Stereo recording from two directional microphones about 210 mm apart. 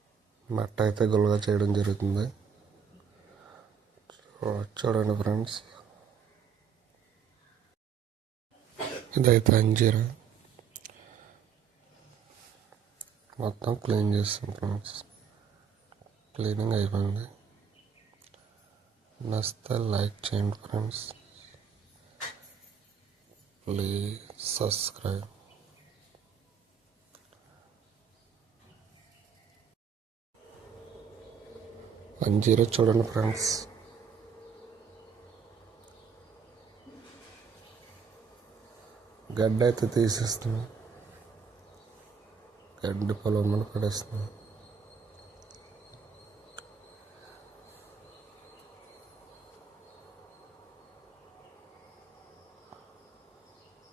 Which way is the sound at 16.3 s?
30° right (ahead or behind).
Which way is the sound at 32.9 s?
15° right (ahead or behind).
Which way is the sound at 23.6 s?
30° right (ahead or behind).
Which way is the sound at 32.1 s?
35° right (ahead or behind).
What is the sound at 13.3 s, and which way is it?
Speech, 25° right (ahead or behind).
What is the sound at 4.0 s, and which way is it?
Whispering, 20° right (ahead or behind).